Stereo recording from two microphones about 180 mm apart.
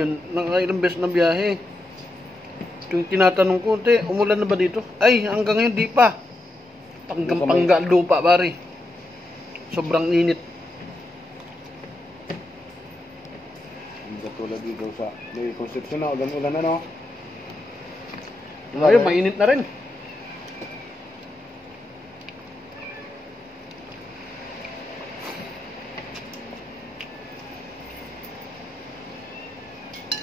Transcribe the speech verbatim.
Nakakailang beses ng biyahe. Ito yung tinatanong ko, te, umulan na ba dito? Ay, hanggang ngayon di pa. Panggang-pangga lupa, pare. Sobrang init. Hindi katulad dito sa may Concepcion na, ulan-ulan na, no? Ngayon, mainit na rin.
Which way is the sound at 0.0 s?
5° right (ahead or behind).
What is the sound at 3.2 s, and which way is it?
A man's voice, 5° right (ahead or behind).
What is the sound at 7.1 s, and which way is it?
A man's voice, centre (ahead or behind).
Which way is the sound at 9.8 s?
Centre (ahead or behind).